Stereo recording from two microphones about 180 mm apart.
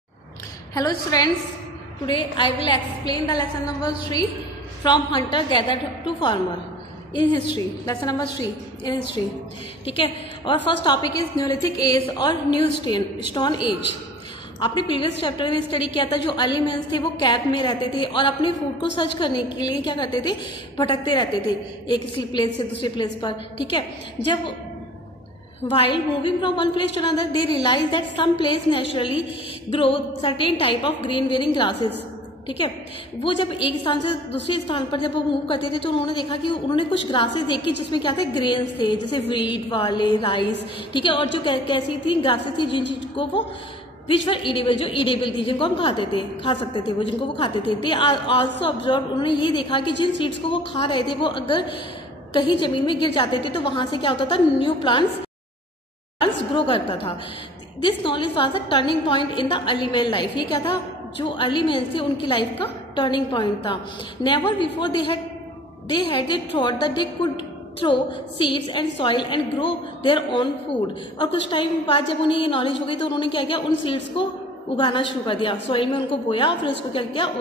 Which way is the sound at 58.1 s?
25° left (ahead or behind).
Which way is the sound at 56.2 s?
30° left (ahead or behind).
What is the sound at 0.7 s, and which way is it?
A woman's voice, 20° left (ahead or behind).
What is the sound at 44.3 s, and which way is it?
A woman's voice, 30° left (ahead or behind).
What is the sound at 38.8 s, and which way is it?
A woman's voice, 25° left (ahead or behind).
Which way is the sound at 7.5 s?
20° left (ahead or behind).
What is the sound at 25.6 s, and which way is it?
A woman's voice, 25° left (ahead or behind).